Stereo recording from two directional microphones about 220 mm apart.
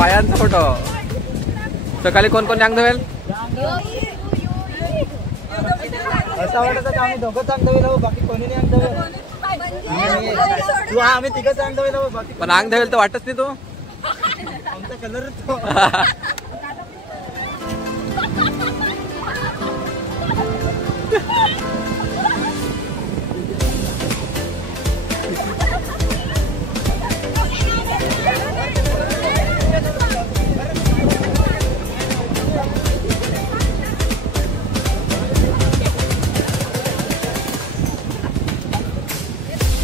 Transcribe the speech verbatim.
पायांचा photo सकाळी कोण कोण चांग धवेल असं वाटतं का आम्ही दोघं चांग धवेल बाकी कोणी नाही अंग धवेल तू आम्ही तिघं चांग धवेल बाकी पण अंग धवेल तर वाटतच नाही तू आमचा कलर तो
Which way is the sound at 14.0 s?
25° left (ahead or behind).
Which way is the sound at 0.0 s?
10° left (ahead or behind).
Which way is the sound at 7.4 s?
20° right (ahead or behind).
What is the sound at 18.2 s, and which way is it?
Music, 25° left (ahead or behind).